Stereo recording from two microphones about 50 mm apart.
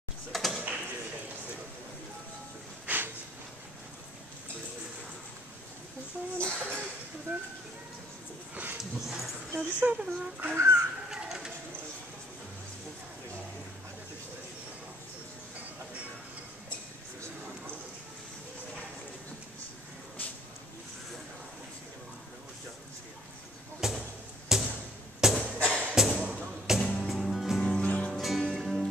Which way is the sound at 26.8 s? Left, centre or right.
Centre.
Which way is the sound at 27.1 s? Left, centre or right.
Centre.